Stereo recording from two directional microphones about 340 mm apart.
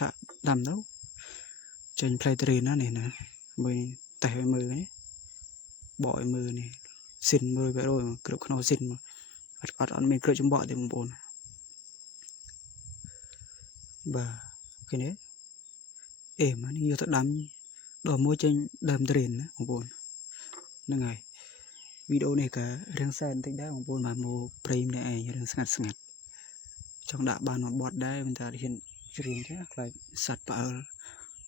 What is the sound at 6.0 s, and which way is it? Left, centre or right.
Speech, left.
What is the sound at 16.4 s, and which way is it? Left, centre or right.
Speech, left.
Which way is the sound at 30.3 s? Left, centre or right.
Left.